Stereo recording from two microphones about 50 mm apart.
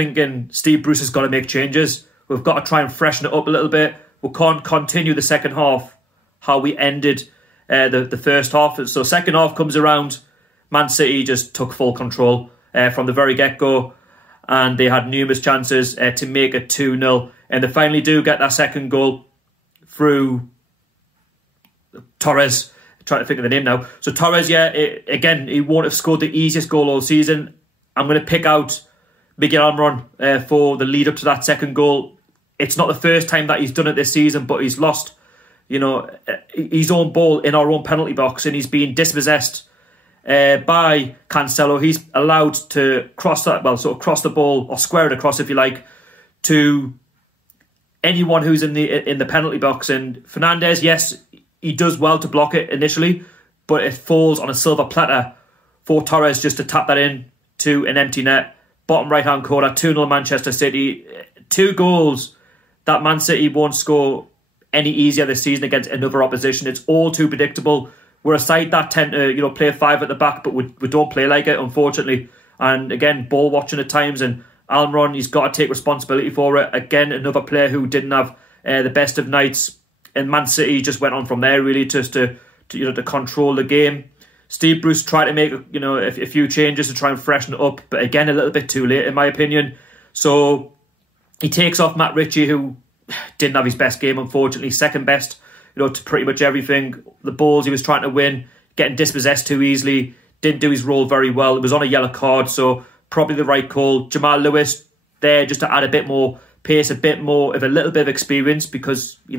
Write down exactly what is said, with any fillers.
thinking Steve Bruce has got to make changes. We've got to try and freshen it up a little bit. We can't continue the second half how we ended uh, the, the first half. So second half comes around, Man City just took full control uh, from the very get-go, and they had numerous chances uh, to make it two nil. And they finally do get that second goal through Torres. I'm trying to think of the name now. So Torres, yeah, it, again, he won't have scored the easiest goal all season. I'm going to pick out Miguel Almiron uh, for the lead up to that second goal. It's not the first time that he's done it this season, but he's lost, you know, his own ball in our own penalty box, and he's been dispossessed uh, by Cancelo. He's allowed to cross that, well, sort of cross the ball or square it across, if you like, to anyone who's in the in the penalty box. And Fernandes, yes, he does well to block it initially, but it falls on a silver platter for Torres just to tap that in to an empty net. Bottom right-hand corner, two nil Manchester City. Two goals that Man City won't score any easier this season against another opposition. It's all too predictable. We're a side that tend to, you know, play five at the back, but we, we don't play like it, unfortunately. And again, ball watching at times, and Almiron, he's got to take responsibility for it. Again, another player who didn't have uh, the best of nights. And Man City just went on from there, really, just to, to you know to control the game. Steve Bruce tried to make you know a, a few changes to try and freshen it up, but again, a little bit too late, in my opinion. So he takes off Matt Ritchie, who didn't have his best game, unfortunately. Second best, you know, to pretty much everything. The balls he was trying to win, getting dispossessed too easily, didn't do his role very well. It was on a yellow card, so probably the right call. Jamal Lewis there just to add a bit more pace, a bit more of a little bit of experience, because you know.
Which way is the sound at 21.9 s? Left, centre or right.
Left.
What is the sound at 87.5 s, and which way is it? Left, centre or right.
Speech, left.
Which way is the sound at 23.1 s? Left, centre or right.
Left.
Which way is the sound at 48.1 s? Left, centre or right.
Left.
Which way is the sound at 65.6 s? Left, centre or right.
Left.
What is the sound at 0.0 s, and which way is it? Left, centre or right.
Speech, left.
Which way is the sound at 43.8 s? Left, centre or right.
Left.